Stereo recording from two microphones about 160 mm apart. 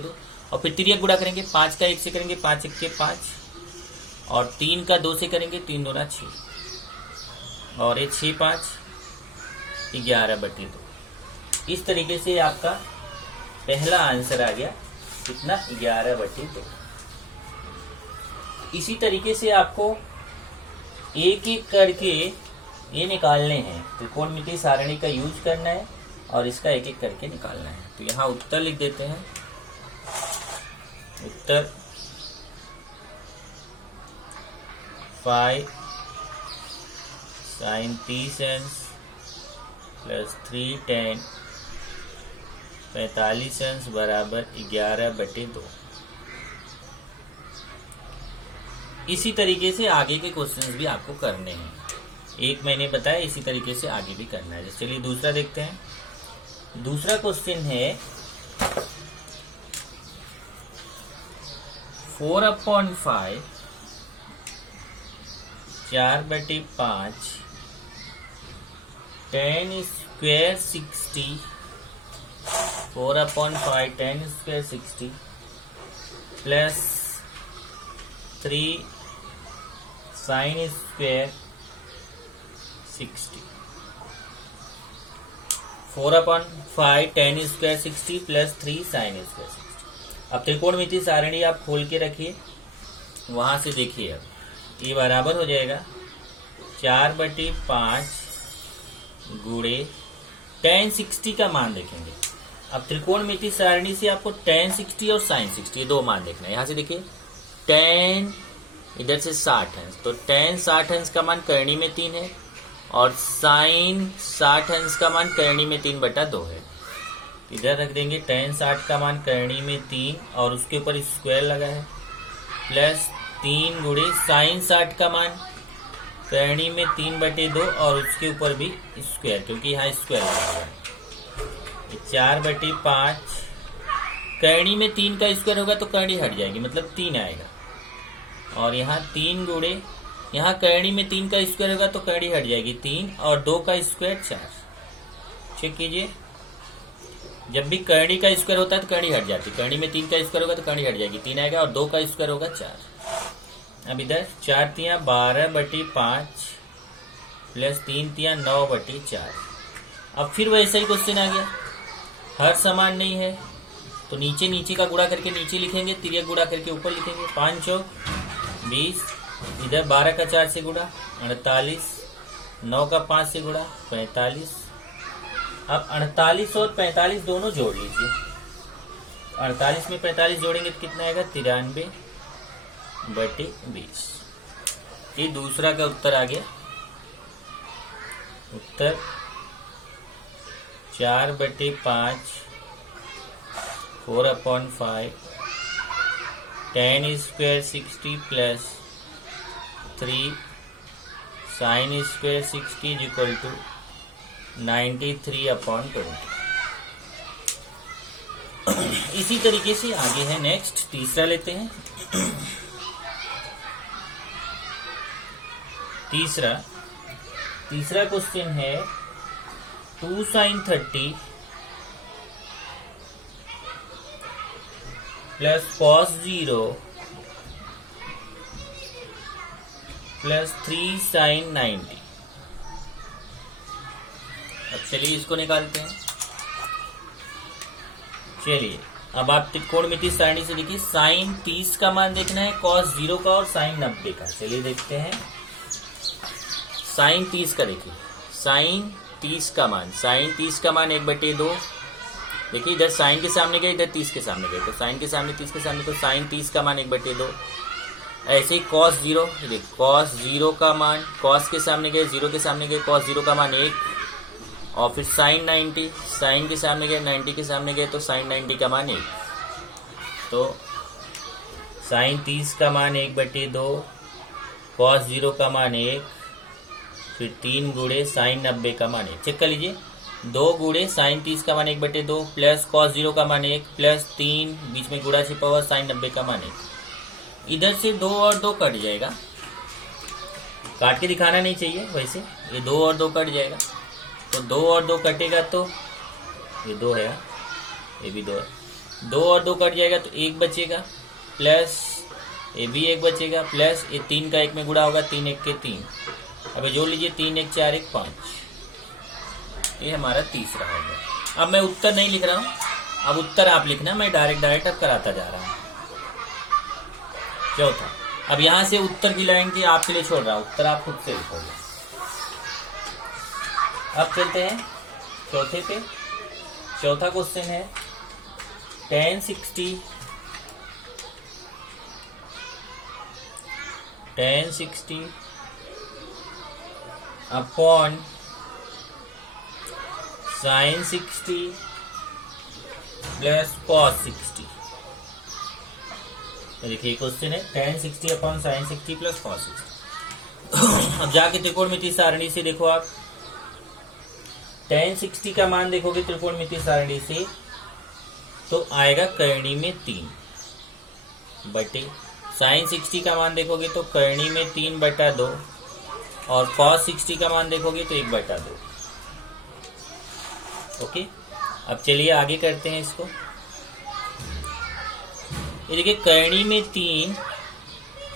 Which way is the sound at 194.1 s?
40° left (ahead or behind).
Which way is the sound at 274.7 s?
50° left (ahead or behind).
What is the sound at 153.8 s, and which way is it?
Speech, 40° left (ahead or behind).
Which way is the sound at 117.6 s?
45° left (ahead or behind).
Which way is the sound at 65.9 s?
40° left (ahead or behind).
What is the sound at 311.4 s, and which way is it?
Speech, 35° left (ahead or behind).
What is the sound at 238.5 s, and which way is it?
A man's voice, 50° left (ahead or behind).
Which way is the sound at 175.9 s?
50° left (ahead or behind).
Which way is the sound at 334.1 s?
45° left (ahead or behind).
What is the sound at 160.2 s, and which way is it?
Speech, 40° left (ahead or behind).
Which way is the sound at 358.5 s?
45° left (ahead or behind).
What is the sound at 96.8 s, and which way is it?
Speech, 45° left (ahead or behind).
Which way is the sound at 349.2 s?
30° left (ahead or behind).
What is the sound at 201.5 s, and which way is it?
Speech, 40° left (ahead or behind).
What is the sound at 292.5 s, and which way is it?
Speech, 35° left (ahead or behind).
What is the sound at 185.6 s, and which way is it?
A man's voice, 30° left (ahead or behind).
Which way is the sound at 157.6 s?
40° left (ahead or behind).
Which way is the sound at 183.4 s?
45° left (ahead or behind).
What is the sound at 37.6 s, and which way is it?
Speech, 45° left (ahead or behind).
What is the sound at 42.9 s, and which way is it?
Speech, 40° left (ahead or behind).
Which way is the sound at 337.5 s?
50° left (ahead or behind).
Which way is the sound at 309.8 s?
30° left (ahead or behind).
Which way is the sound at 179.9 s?
50° left (ahead or behind).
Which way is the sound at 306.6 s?
40° left (ahead or behind).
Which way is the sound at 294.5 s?
40° left (ahead or behind).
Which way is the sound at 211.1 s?
30° left (ahead or behind).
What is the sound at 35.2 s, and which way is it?
Speech, 45° left (ahead or behind).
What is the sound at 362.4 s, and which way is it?
Speech, 40° left (ahead or behind).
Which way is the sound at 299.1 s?
40° left (ahead or behind).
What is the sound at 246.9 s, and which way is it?
Speech, 30° left (ahead or behind).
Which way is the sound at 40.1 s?
45° left (ahead or behind).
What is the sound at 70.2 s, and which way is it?
Speech, 40° left (ahead or behind).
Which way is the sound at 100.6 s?
40° left (ahead or behind).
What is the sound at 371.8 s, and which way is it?
Speech, 45° left (ahead or behind).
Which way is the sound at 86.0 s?
40° left (ahead or behind).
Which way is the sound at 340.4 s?
45° left (ahead or behind).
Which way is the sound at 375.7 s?
40° left (ahead or behind).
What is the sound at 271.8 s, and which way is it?
Speech, 50° left (ahead or behind).